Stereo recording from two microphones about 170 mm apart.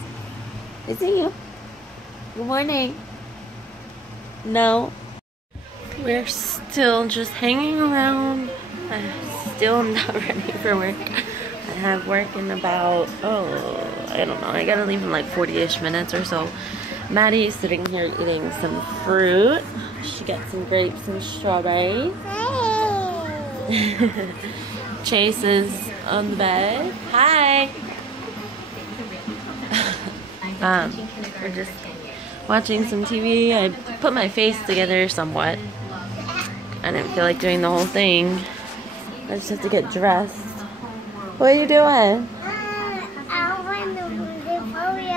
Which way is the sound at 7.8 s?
15° right (ahead or behind).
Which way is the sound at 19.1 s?
25° right (ahead or behind).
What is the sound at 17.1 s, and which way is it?
Speech, 20° right (ahead or behind).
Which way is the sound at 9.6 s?
10° right (ahead or behind).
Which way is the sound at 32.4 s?
15° right (ahead or behind).